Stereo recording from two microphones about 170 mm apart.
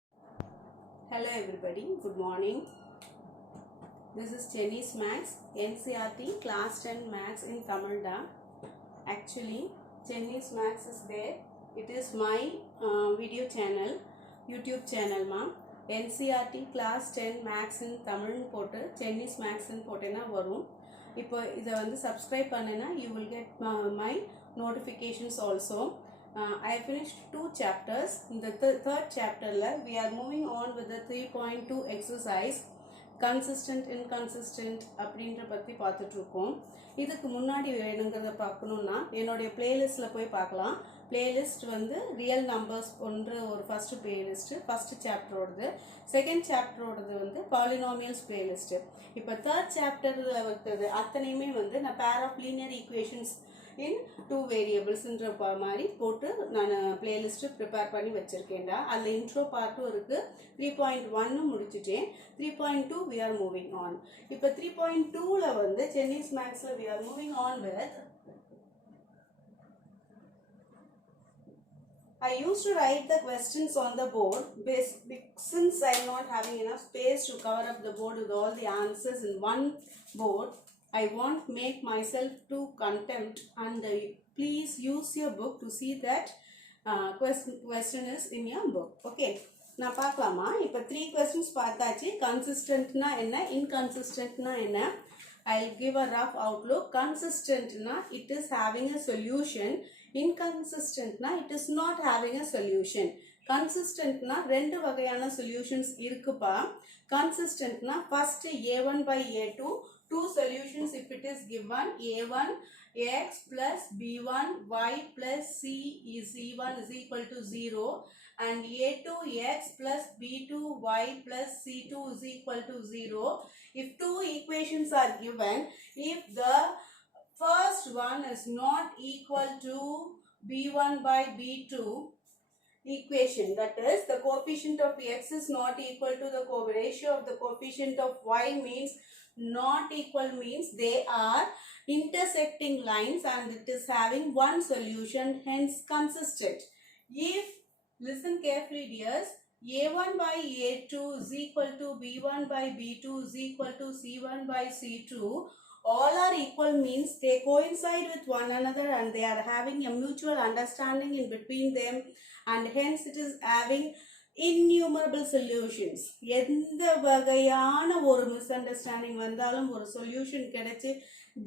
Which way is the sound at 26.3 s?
20° left (ahead or behind).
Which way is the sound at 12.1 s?
25° left (ahead or behind).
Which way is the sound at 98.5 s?
25° left (ahead or behind).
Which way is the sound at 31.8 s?
25° left (ahead or behind).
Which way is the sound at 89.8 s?
25° left (ahead or behind).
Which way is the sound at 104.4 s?
25° left (ahead or behind).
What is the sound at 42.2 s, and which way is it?
A woman's voice, 25° left (ahead or behind).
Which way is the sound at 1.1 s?
25° left (ahead or behind).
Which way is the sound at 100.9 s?
25° left (ahead or behind).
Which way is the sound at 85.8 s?
25° left (ahead or behind).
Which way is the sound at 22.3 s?
25° left (ahead or behind).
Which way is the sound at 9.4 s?
25° left (ahead or behind).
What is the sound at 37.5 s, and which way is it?
A woman's voice, 25° left (ahead or behind).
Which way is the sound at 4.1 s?
30° left (ahead or behind).